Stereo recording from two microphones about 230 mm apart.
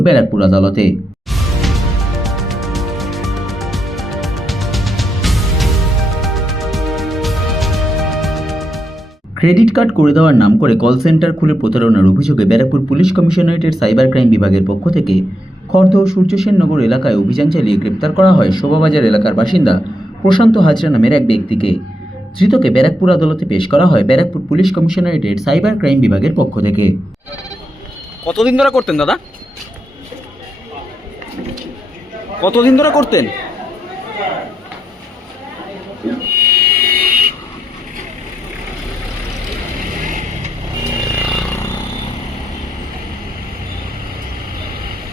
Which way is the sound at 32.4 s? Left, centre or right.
Centre.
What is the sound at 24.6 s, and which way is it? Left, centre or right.
Speech, centre.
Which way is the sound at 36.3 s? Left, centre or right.
Right.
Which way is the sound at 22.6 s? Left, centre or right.
Left.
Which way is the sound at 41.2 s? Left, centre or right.
Centre.